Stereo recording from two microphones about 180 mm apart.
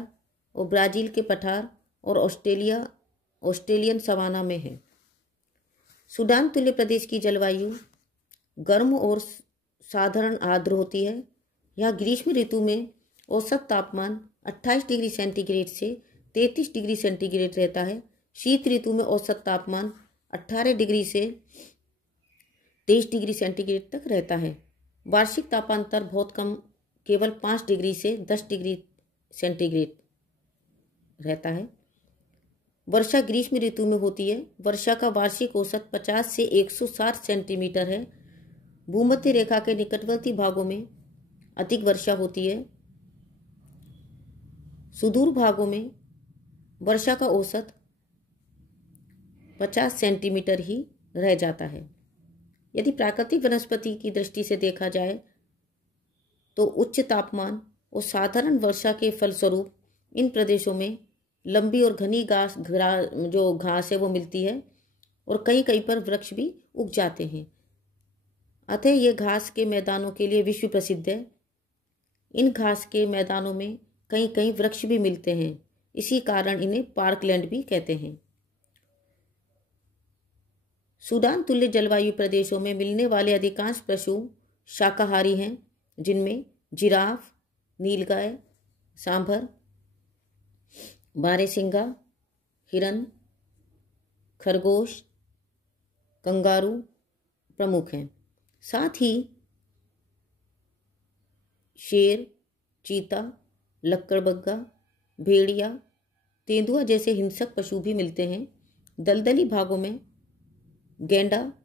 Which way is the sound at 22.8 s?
50° left (ahead or behind).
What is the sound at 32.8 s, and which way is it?
Speech, 50° left (ahead or behind).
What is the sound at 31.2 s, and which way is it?
Speech, 50° left (ahead or behind).